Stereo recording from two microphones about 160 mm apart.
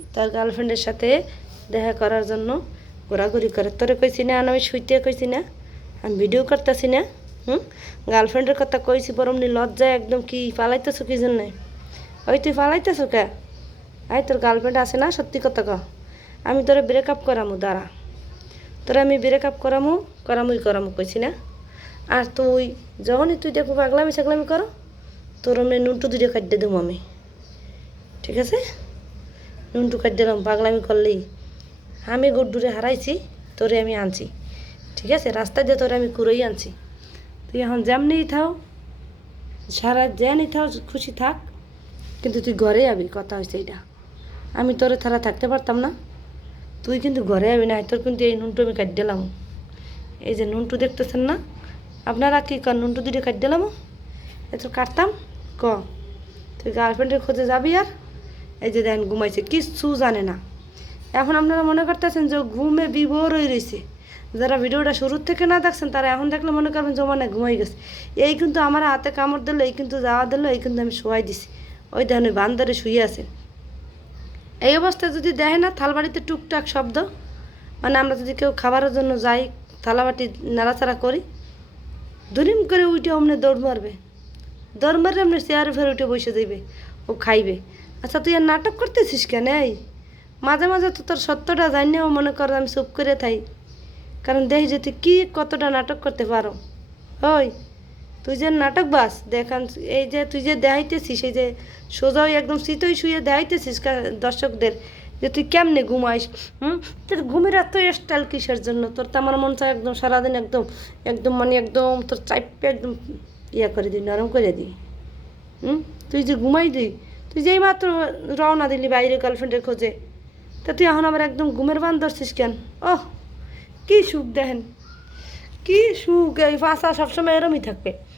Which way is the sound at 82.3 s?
15° right (ahead or behind).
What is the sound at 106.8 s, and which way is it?
A woman's voice, 10° right (ahead or behind).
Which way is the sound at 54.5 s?
20° right (ahead or behind).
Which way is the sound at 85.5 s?
20° right (ahead or behind).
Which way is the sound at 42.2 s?
30° right (ahead or behind).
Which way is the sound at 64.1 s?
20° right (ahead or behind).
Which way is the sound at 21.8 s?
15° right (ahead or behind).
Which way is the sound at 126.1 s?
20° left (ahead or behind).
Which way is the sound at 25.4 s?
15° right (ahead or behind).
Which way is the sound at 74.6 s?
15° right (ahead or behind).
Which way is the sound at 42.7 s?
25° right (ahead or behind).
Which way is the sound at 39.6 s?
40° right (ahead or behind).